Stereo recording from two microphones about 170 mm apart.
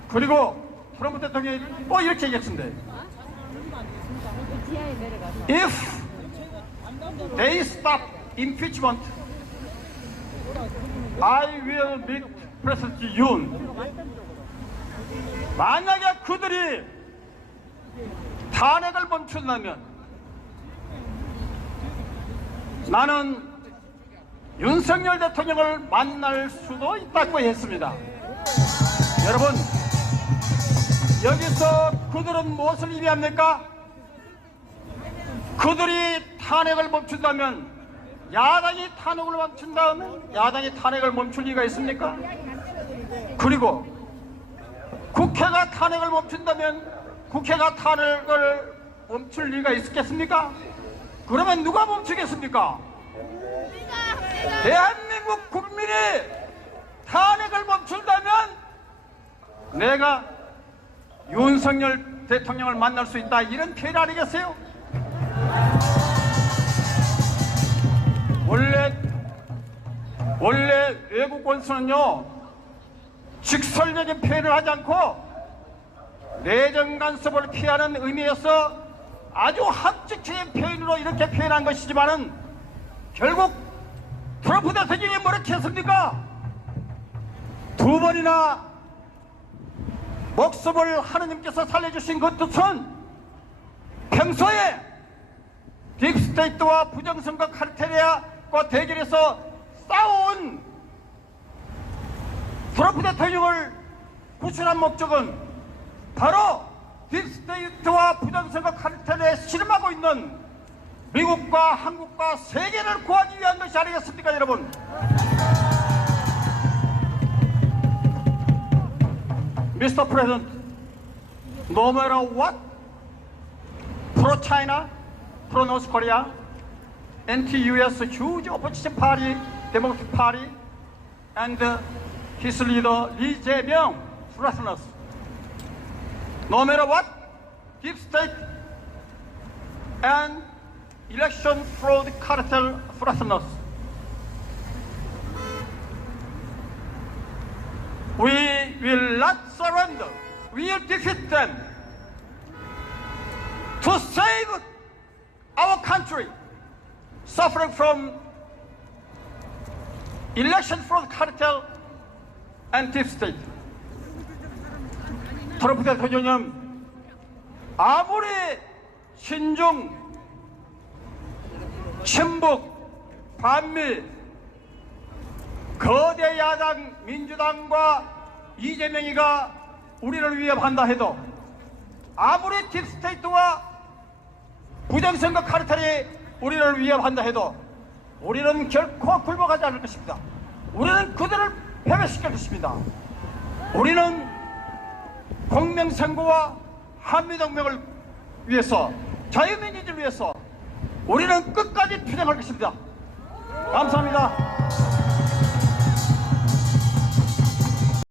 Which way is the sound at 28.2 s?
20° left (ahead or behind).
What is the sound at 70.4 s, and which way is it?
A man's voice, 5° left (ahead or behind).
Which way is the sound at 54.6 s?
5° left (ahead or behind).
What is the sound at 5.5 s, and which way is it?
A man's voice, 10° left (ahead or behind).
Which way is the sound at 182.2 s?
5° left (ahead or behind).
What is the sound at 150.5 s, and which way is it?
A man's voice, 5° left (ahead or behind).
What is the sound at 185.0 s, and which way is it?
A man's voice, 5° left (ahead or behind).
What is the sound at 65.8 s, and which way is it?
Music, 20° left (ahead or behind).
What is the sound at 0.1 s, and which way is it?
A man's voice, 10° left (ahead or behind).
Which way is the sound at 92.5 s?
5° left (ahead or behind).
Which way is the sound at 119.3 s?
5° left (ahead or behind).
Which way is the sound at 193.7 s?
5° left (ahead or behind).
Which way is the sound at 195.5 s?
5° left (ahead or behind).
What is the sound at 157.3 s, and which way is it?
A man's voice, 5° left (ahead or behind).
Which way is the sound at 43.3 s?
5° left (ahead or behind).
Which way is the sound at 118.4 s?
40° left (ahead or behind).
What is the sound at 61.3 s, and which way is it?
A man's voice, 5° left (ahead or behind).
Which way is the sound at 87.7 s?
5° left (ahead or behind).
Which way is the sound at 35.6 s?
5° left (ahead or behind).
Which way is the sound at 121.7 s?
5° left (ahead or behind).